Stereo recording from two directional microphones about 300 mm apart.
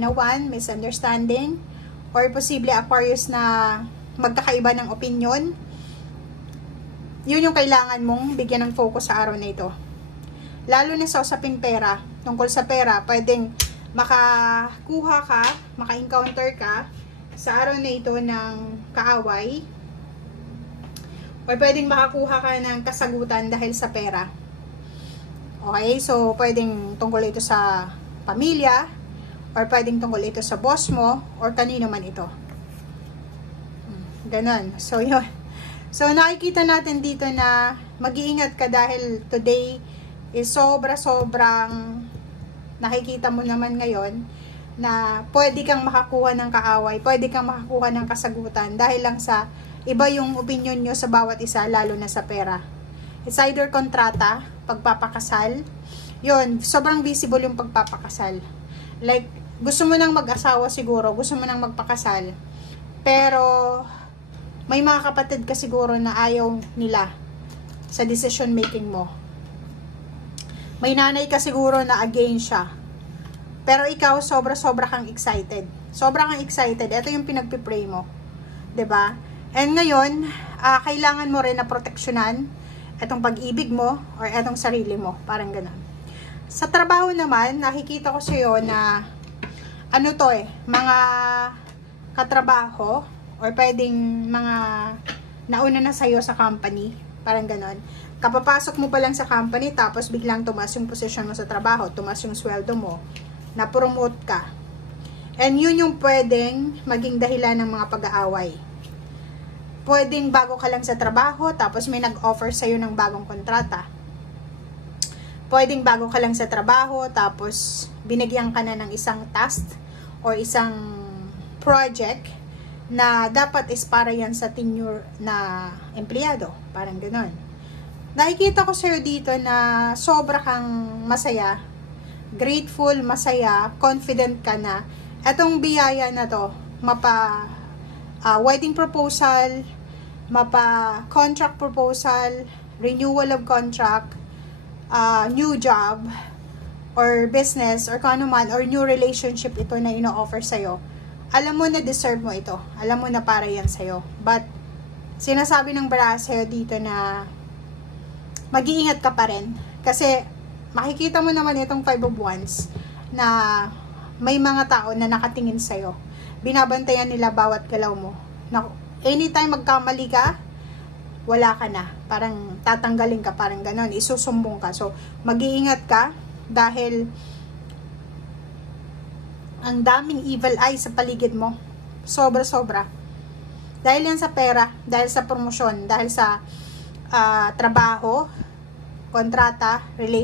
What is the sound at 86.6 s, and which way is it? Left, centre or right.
A woman's voice, centre.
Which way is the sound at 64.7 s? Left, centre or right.
Centre.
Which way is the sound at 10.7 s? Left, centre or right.
Centre.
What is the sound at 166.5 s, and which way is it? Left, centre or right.
A woman's voice, centre.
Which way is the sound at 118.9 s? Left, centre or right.
Centre.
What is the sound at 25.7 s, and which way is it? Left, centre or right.
A woman's voice, centre.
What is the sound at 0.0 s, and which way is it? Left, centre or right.
A woman's voice, centre.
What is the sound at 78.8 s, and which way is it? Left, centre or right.
A woman's voice, centre.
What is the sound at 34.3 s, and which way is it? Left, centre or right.
A woman's voice, centre.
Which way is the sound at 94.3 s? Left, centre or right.
Left.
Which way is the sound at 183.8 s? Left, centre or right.
Centre.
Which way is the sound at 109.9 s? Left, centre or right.
Centre.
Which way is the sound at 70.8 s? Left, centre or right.
Centre.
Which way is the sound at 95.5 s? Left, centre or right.
Left.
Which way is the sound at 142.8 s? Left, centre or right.
Centre.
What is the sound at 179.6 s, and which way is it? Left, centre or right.
A woman's voice, centre.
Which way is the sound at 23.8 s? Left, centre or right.
Centre.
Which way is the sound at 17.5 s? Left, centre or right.
Left.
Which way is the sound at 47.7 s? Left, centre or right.
Centre.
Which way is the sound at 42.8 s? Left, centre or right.
Centre.